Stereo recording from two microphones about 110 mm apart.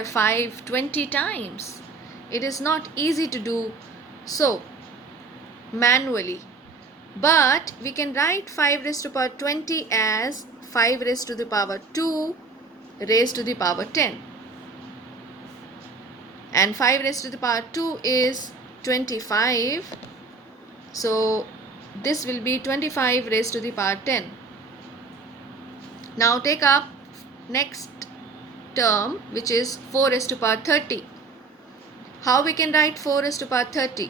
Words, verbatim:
five, twenty times. It is not easy to do so manually. But we can write five raised to the power twenty as five raised to the power two raised to the power ten. And five raised to the power two is twenty-five. So this will be twenty-five raised to the power ten. Now take up next term, which is four raised to the power thirty. How we can write four raised to the power thirty?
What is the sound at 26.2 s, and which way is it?
Speech, 30° left (ahead or behind).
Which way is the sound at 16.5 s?
30° left (ahead or behind).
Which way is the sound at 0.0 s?
25° left (ahead or behind).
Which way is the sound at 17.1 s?
30° left (ahead or behind).